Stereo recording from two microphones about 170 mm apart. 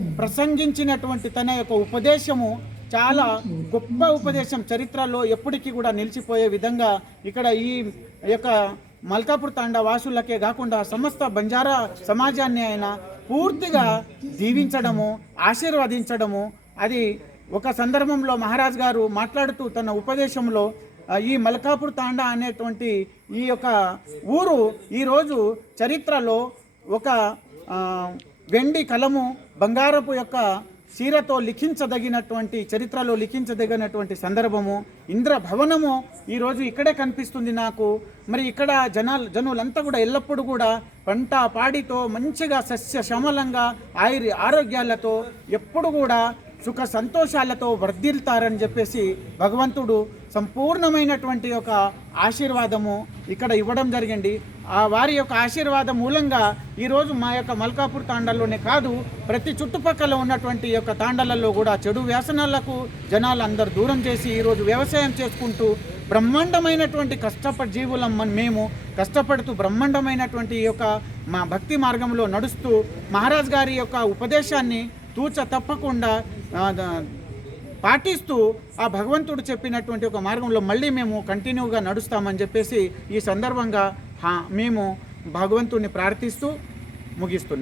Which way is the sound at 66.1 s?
Centre (ahead or behind).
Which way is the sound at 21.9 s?
15° left (ahead or behind).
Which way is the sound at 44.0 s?
15° left (ahead or behind).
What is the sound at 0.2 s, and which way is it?
A woman's voice, 25° left (ahead or behind).